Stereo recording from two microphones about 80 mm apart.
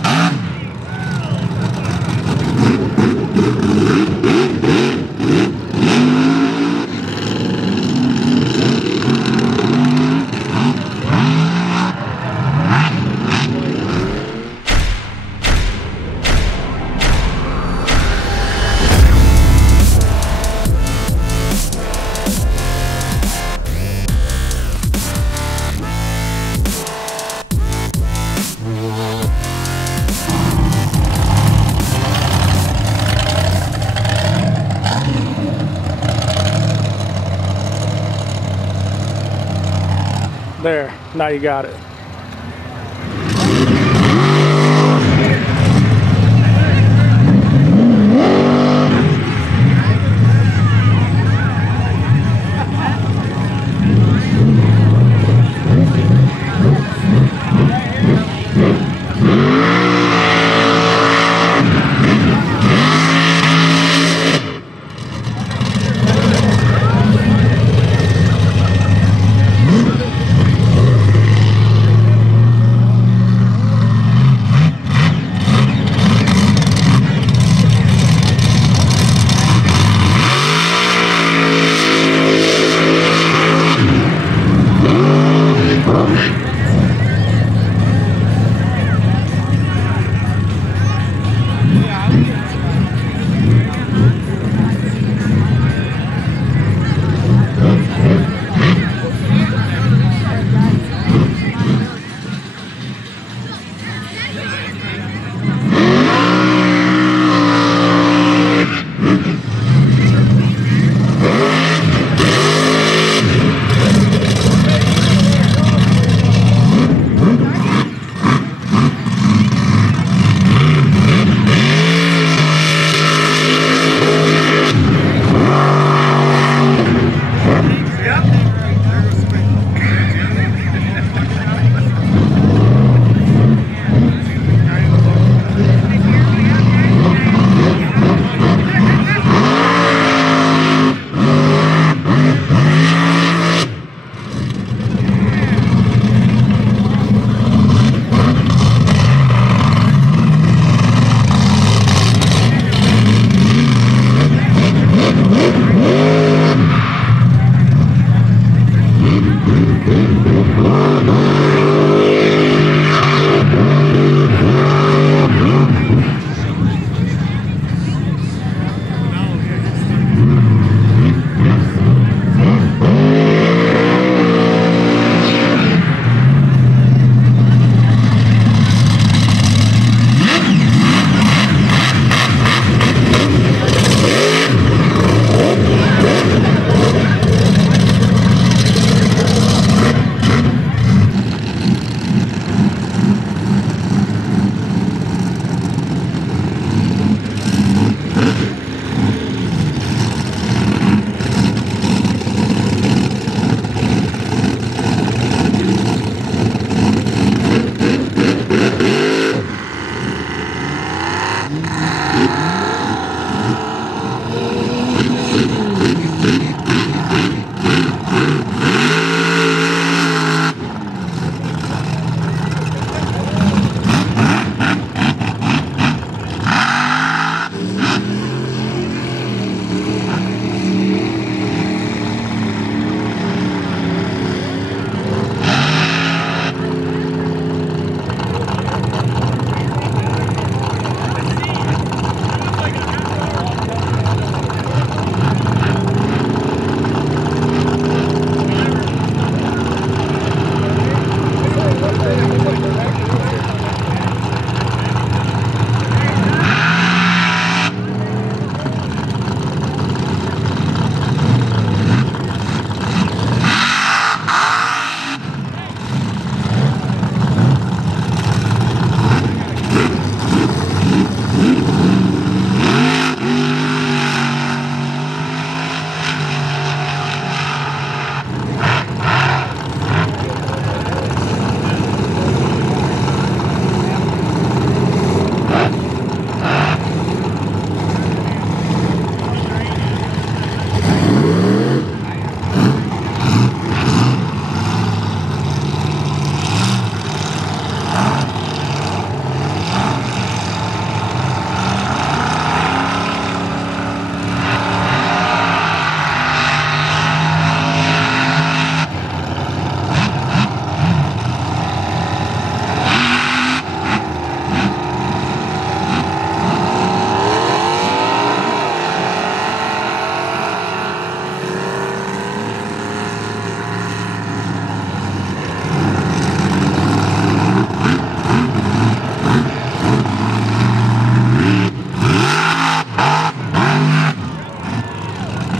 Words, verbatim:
There, now you got it.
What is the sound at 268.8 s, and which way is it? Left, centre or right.
Vehicle, centre.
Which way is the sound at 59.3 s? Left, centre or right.
Centre.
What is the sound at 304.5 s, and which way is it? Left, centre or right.
Vehicle, centre.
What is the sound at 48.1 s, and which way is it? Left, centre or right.
Vehicle, centre.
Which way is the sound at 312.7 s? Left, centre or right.
Centre.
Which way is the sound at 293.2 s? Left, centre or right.
Centre.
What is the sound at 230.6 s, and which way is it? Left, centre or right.
Vehicle, left.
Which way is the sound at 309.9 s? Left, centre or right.
Centre.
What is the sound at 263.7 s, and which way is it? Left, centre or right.
Vehicle, centre.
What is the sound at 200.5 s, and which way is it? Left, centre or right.
Vehicle, centre.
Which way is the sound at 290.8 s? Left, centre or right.
Left.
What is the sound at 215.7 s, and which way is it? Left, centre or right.
Vehicle, centre.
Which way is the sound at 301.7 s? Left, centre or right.
Centre.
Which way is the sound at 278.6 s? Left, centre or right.
Centre.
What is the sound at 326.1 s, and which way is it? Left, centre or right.
Vehicle, centre.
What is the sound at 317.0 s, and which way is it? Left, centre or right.
Vehicle, right.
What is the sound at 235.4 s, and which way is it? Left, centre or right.
Vehicle, centre.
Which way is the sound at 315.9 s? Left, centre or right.
Centre.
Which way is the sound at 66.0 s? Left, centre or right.
Centre.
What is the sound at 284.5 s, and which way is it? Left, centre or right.
Vehicle, left.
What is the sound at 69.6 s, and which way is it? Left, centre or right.
Vehicle, centre.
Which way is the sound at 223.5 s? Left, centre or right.
Centre.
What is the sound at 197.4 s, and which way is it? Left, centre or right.
Vehicle, centre.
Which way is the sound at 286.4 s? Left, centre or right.
Centre.